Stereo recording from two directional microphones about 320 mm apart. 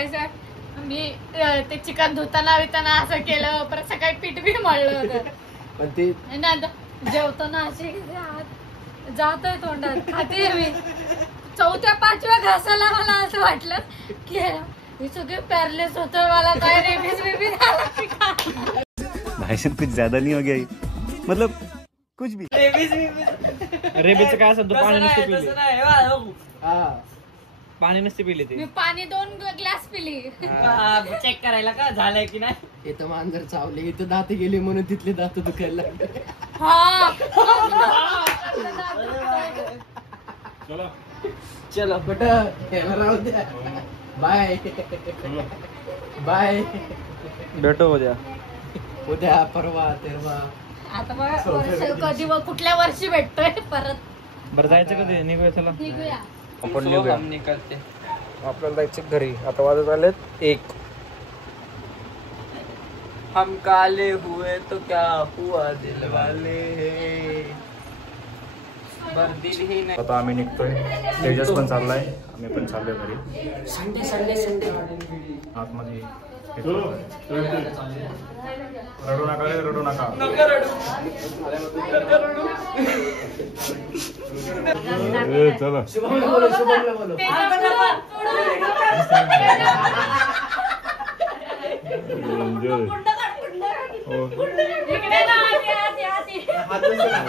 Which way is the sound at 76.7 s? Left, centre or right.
Centre.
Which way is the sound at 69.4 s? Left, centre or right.
Left.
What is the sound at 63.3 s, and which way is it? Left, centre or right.
Speech, centre.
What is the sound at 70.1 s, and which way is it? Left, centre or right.
Speech, centre.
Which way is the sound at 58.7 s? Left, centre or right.
Centre.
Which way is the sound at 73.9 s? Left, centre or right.
Centre.